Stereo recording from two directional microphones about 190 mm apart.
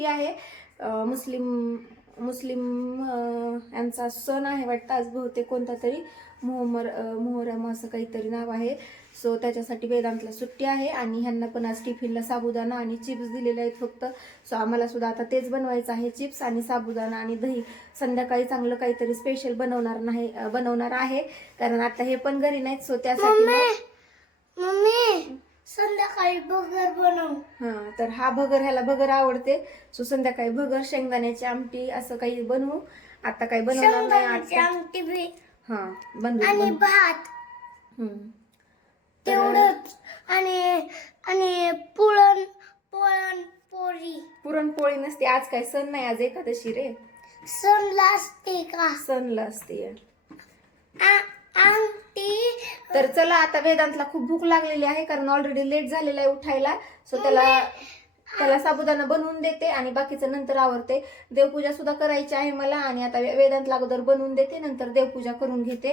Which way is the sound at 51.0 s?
35° left (ahead or behind).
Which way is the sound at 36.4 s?
55° left (ahead or behind).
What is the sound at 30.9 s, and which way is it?
A woman's voice, 15° right (ahead or behind).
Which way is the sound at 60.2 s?
20° right (ahead or behind).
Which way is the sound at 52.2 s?
50° left (ahead or behind).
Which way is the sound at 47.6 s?
20° left (ahead or behind).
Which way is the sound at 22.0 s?
15° right (ahead or behind).